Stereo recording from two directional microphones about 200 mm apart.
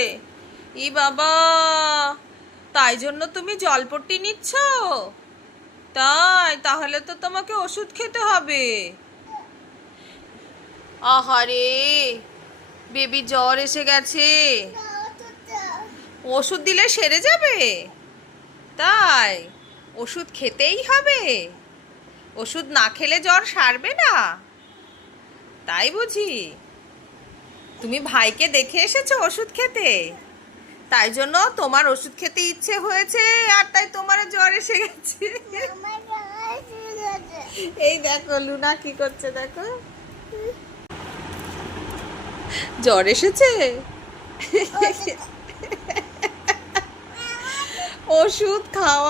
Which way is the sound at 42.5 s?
Centre (ahead or behind).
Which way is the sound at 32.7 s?
15° left (ahead or behind).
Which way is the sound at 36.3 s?
20° right (ahead or behind).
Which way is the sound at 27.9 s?
5° left (ahead or behind).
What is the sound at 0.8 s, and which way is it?
A woman's voice, centre (ahead or behind).